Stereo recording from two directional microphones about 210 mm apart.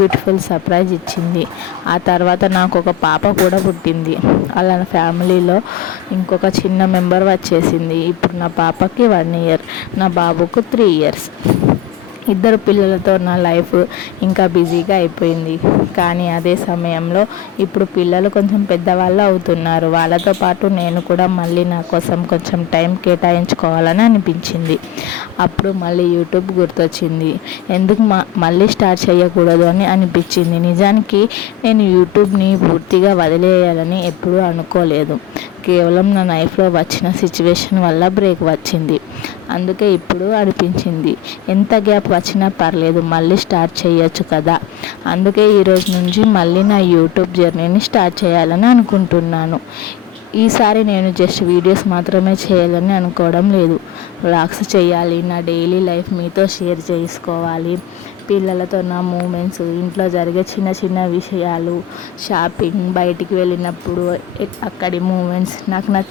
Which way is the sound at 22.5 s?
50° left (ahead or behind).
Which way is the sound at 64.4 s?
20° left (ahead or behind).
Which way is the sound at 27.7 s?
50° left (ahead or behind).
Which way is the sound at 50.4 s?
45° left (ahead or behind).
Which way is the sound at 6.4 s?
45° left (ahead or behind).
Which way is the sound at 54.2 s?
50° left (ahead or behind).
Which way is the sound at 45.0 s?
50° left (ahead or behind).